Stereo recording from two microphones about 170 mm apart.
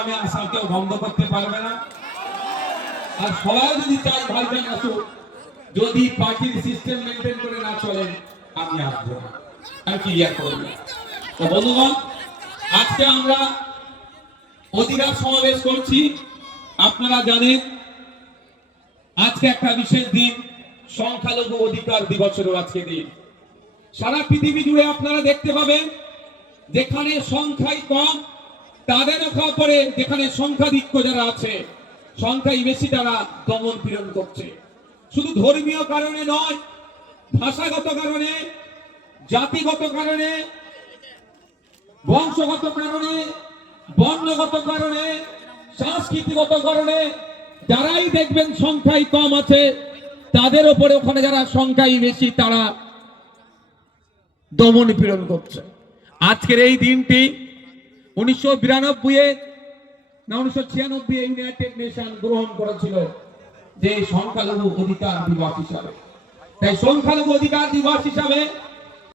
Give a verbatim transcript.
আমি আশা কেউ বন্ধ করতে পারবে না। আর সবাই যদি চাই ভাইজান আসুক, যদি পার্টির সিস্টেম মেনটেন করে না চলেন আমি আসবো না, আমি ক্লিয়ার করবো। তো বন্ধুগণ, আজকে আমরা অধিকার সমাবেশ করছি। আপনারা জানেন আজকে একটা বিশেষ দিন, সংখ্যালঘু অধিকার দিবসেরও আজকে দিন। সারা পৃথিবী জুড়ে আপনারা দেখতে পাবেন যেখানে সংখ্যাই কম তাদের উপরে, যেখানে সংখ্যাধিক্য যারা আছে সংখ্যাই বেশি তারা দমন পীড়ন করছে। শুধু ধর্মীয় কারণে নয়, ভাষাগত কারণে, জাতিগত কারণে, বংশগত কারণে, বর্ণগত কারণে, সাংস্কৃতিগত কারণে যারাই দেখবেন সংখ্যাই কম আছে তাদের উপরে ওখানে যারা সংখ্যাই বেশি তারা দমন পীড়ন করছে। আজকের এই দিনটি উনিশশো বিরানব্বই এ না উনিশশো ছিয়ানব্বই এ ইউনাইটেড নেশন গ্রহণ করেছিল যে সংখ্যালঘু অধিকার দিবস হিসাবে। তাই সংখ্যালঘু অধিকার দিবস হিসাবে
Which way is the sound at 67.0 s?
45° right (ahead or behind).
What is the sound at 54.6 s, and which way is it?
A man's voice, 20° right (ahead or behind).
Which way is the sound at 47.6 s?
30° right (ahead or behind).